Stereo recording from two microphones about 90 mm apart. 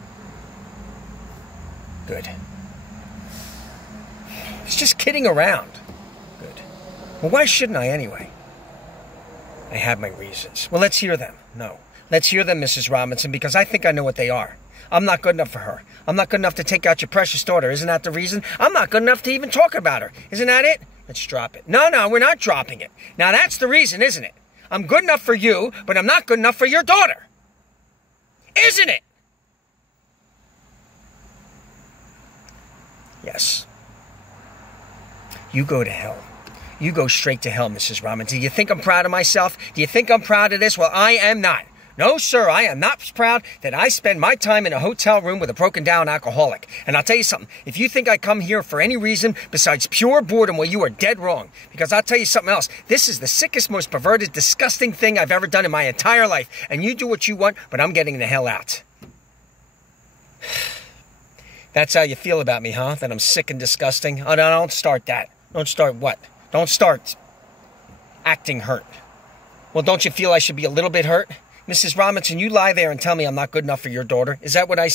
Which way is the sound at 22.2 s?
15° left (ahead or behind).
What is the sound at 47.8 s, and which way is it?
Speech, centre (ahead or behind).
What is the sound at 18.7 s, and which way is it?
Speech, 20° left (ahead or behind).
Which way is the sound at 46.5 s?
15° left (ahead or behind).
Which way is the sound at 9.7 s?
20° left (ahead or behind).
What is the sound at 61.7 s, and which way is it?
Speech, 15° left (ahead or behind).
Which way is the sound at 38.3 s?
10° left (ahead or behind).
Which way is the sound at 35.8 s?
15° left (ahead or behind).